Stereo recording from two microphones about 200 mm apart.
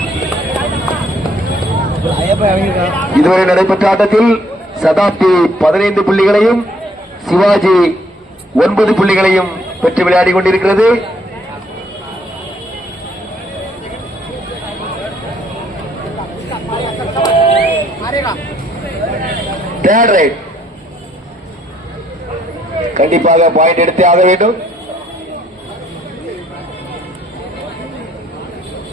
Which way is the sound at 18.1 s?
15° left (ahead or behind).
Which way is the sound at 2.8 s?
Centre (ahead or behind).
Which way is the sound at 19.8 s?
40° right (ahead or behind).